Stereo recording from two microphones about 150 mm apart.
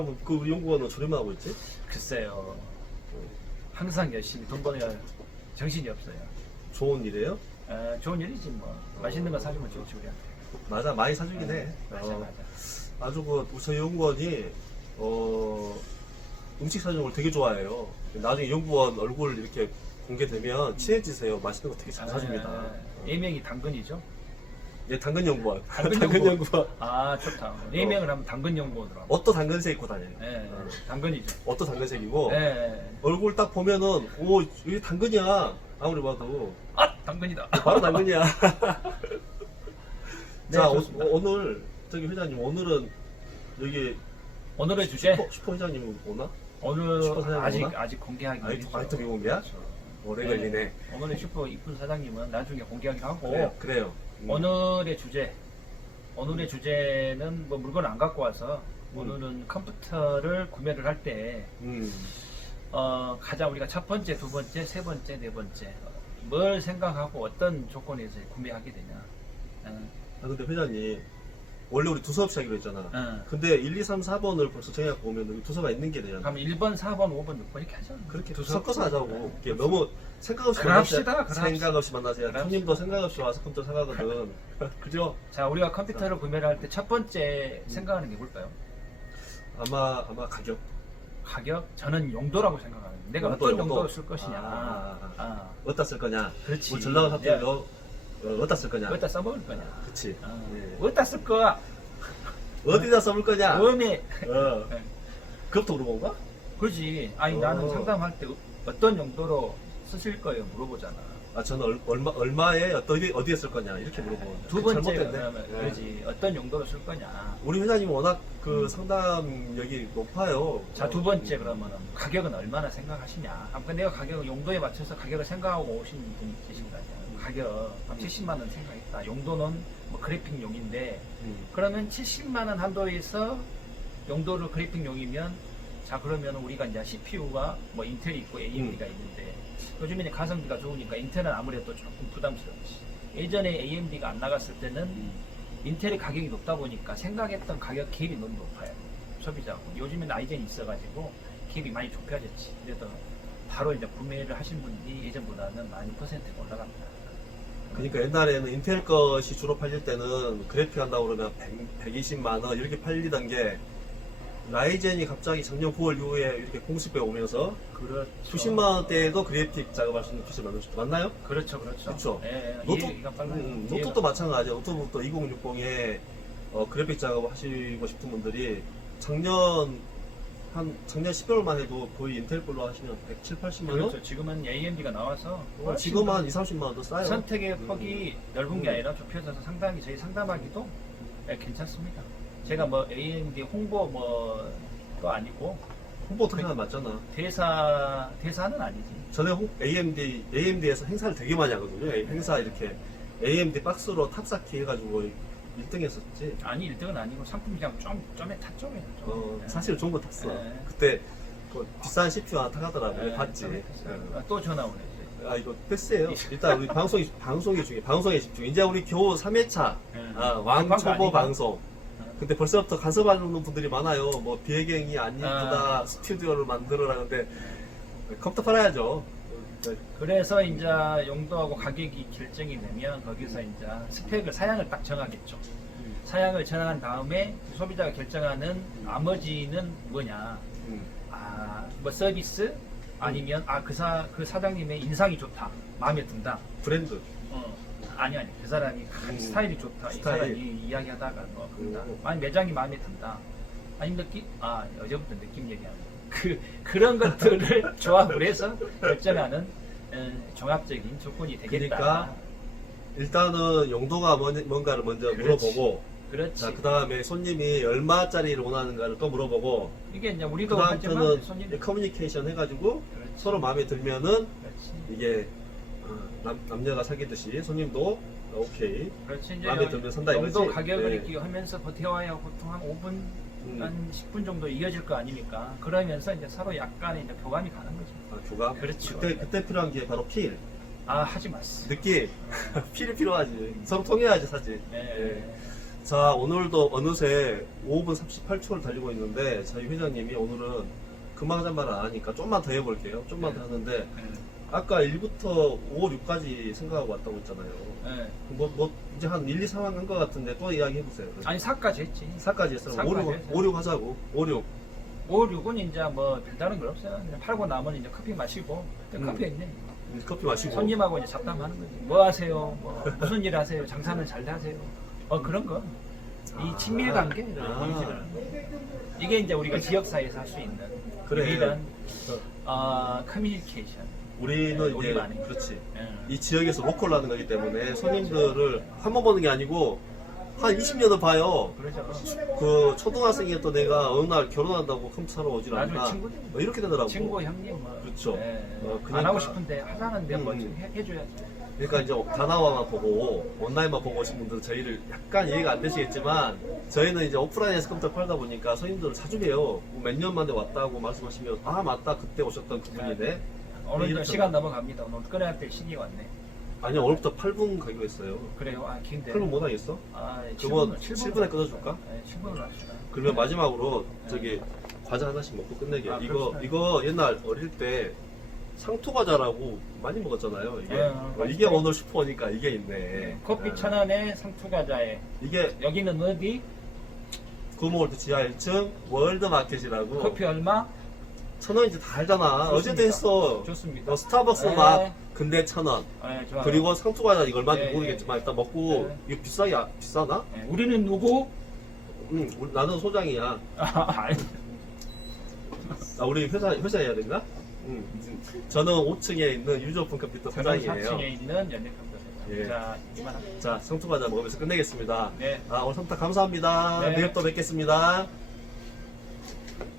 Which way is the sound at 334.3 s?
15° left (ahead or behind).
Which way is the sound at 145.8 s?
10° right (ahead or behind).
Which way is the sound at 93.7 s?
15° right (ahead or behind).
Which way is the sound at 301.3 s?
15° left (ahead or behind).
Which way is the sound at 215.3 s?
20° left (ahead or behind).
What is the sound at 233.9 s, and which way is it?
Speech, 10° right (ahead or behind).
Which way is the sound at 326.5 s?
10° right (ahead or behind).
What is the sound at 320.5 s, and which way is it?
A man's voice, 10° right (ahead or behind).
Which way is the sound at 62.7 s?
10° right (ahead or behind).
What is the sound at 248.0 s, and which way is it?
Speech, 15° right (ahead or behind).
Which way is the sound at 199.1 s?
15° left (ahead or behind).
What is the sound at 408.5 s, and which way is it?
A man's voice, 15° left (ahead or behind).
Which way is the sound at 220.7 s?
10° right (ahead or behind).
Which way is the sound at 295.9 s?
15° left (ahead or behind).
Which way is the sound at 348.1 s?
10° left (ahead or behind).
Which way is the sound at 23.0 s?
10° right (ahead or behind).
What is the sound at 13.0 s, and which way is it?
Speech, 15° left (ahead or behind).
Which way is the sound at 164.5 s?
15° left (ahead or behind).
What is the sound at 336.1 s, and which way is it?
A man's voice, 15° left (ahead or behind).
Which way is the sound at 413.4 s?
15° left (ahead or behind).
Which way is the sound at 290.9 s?
15° right (ahead or behind).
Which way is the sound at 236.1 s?
10° right (ahead or behind).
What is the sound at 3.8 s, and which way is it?
Speech, 10° right (ahead or behind).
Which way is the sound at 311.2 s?
10° right (ahead or behind).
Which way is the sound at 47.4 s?
10° right (ahead or behind).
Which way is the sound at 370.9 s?
15° left (ahead or behind).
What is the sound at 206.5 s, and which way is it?
Speech, 10° right (ahead or behind).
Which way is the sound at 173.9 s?
15° left (ahead or behind).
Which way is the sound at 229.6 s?
10° right (ahead or behind).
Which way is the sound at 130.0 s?
10° right (ahead or behind).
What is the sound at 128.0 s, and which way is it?
A woman's voice, 10° right (ahead or behind).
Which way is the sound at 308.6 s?
15° left (ahead or behind).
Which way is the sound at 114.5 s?
15° right (ahead or behind).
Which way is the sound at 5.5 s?
10° right (ahead or behind).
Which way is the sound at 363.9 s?
10° right (ahead or behind).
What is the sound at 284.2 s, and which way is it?
Speech, 10° right (ahead or behind).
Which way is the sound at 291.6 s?
20° left (ahead or behind).